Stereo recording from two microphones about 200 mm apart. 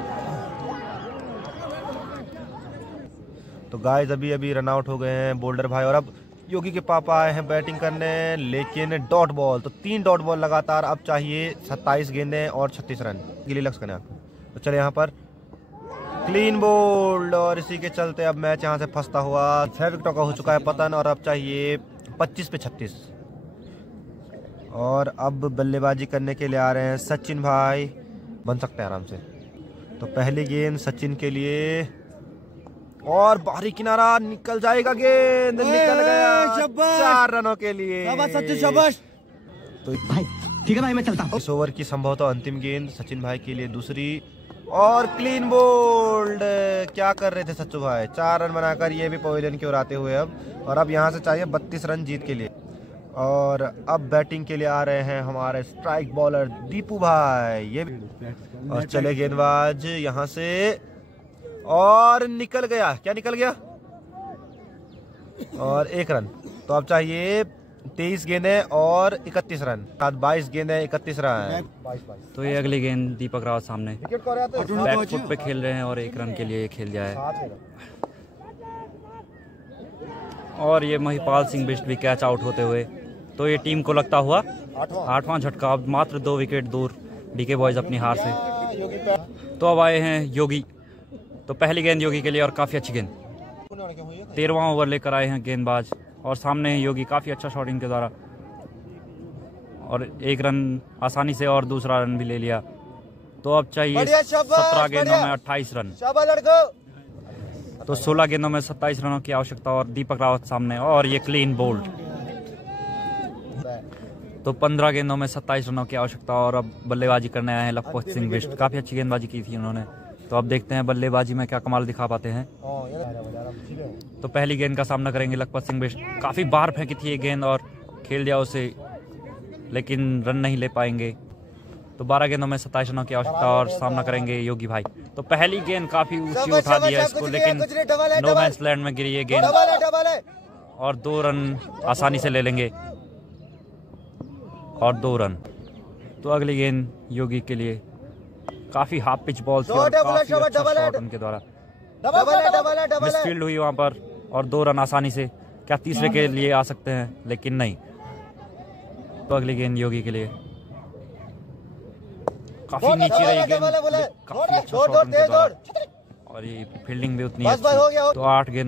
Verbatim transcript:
तो गाइस अभी अभी रन आउट हो गए हैं बोल्डर भाई और अब योगी के पापा आए हैं बैटिंग करने, लेकिन डॉट बॉल, तो तीन डॉट बॉल लगातार। अब चाहिए सत्ताईस गेंदें और छत्तीस रन के लिए लक्ष्य करना। तो चले यहाँ पर क्लीन बोल्ड और इसी के चलते अब मैच यहाँ से फंसता हुआ छह विकेटों का हो चुका है पतन और अब चाहिए पच्चीस पे छत्तीस। और अब बल्लेबाजी करने के लिए आ रहे हैं सचिन भाई, बन सकते हैं आराम से। तो पहली गेंद सचिन के लिए और बाहरी किनारा, निकल जाएगा गेंद, निकल गया, चार रनों के लिए। सचिन शाबाश। तो भाई ठीक है भाई मैं चलता हूं। इस ओवर की संभवतः अंतिम गेंद सचिन भाई के लिए दूसरी और क्लीन बोल्ड। क्या कर रहे थे सच्चू भाई, चार रन बनाकर ये भी पवेलियन की ओर आते हुए अब। और अब यहाँ से चाहिए बत्तीस रन जीत के लिए। और अब बैटिंग के लिए आ रहे हैं हमारे स्ट्राइक बॉलर दीपू भाई, ये भी। और चले गेंदबाज यहाँ से और निकल गया, क्या निकल गया, और एक रन। तो अब चाहिए तेईस गेंदें और इकतीस रन, साथ बाईस गेंदें इकतीस रन। तो ये अगली गेंद दीपक रावत सामने बैक फुट पे खेल रहे हैं और एक रन के लिए खेल जाए। और ये महिपाल सिंह बिष्ट भी कैच आउट होते हुए, तो ये टीम को लगता हुआ आठवां झटका, अब मात्र दो विकेट दूर डीके बॉयज अपनी हार से। तो अब आए हैं योगी, तो पहली गेंद योगी के लिए और काफी अच्छी गेंद। तेरहवां ओवर लेकर आए हैं गेंदबाज और सामने है योगी, काफी अच्छा शॉटिंग के द्वारा और एक रन आसानी से और दूसरा रन भी ले लिया। तो अब चाहिए सत्रह गेंदों में अट्ठाईस रन, तो सोलह गेंदों में सत्ताईस रनों की आवश्यकता और दीपक रावत सामने और ये क्लीन बोल्ड। तो पंद्रह गेंदों में सत्ताईस रनों की आवश्यकता और अब बल्लेबाजी करने आए हैं लखपत सिंह बिष्ट, काफी अच्छी गेंदबाजी की थी उन्होंने। तो अब देखते हैं बल्लेबाजी में क्या कमाल दिखा पाते हैं। तो पहली गेंद का सामना करेंगे लखपत सिंह बिष्ट, काफी बार फेंकी थी ये गेंद और खेल दिया उसे, लेकिन रन नहीं ले पाएंगे। तो बारह गेंदों में सत्ताईस रनों की आवश्यकता और सामना करेंगे योगी भाई। तो पहली गेंद काफी ऊंची उठा दिया इसको, लेकिन नो मैंस लैंड में गिरी ये गेंद और दो रन आसानी से ले लेंगे और दो रन। तो अगली गेंद योगी के लिए काफी हाफ पिच बॉल थी और काफी अच्छा शॉट उनके द्वारा, मिसफील्ड हुई वहां पर और दो रन आसानी से, क्या तीसरे के लिए आ सकते हैं, लेकिन नहीं। तो अगली गेंद योगी के लिए काफी नीचे रही गेंद, काफी अच्छा शॉट उनके द्वारा और ये फील्डिंग भी उतनी अच्छी। तो आठ गेंद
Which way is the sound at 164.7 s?
20° left (ahead or behind).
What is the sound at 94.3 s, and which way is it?
Speech, 5° left (ahead or behind).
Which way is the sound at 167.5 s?
20° left (ahead or behind).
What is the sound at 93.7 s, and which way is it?
Speech, 30° left (ahead or behind).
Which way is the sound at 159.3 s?
10° left (ahead or behind).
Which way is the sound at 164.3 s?
30° left (ahead or behind).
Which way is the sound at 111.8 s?
55° right (ahead or behind).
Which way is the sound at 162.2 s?
5° left (ahead or behind).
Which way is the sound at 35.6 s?
40° right (ahead or behind).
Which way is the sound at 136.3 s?
15° left (ahead or behind).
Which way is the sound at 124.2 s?
5° left (ahead or behind).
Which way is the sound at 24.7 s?
5° right (ahead or behind).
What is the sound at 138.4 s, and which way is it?
A man's voice, 5° left (ahead or behind).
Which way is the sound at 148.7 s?
5° left (ahead or behind).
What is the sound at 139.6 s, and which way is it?
A man's voice, 20° left (ahead or behind).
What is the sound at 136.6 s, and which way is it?
A man's voice, centre (ahead or behind).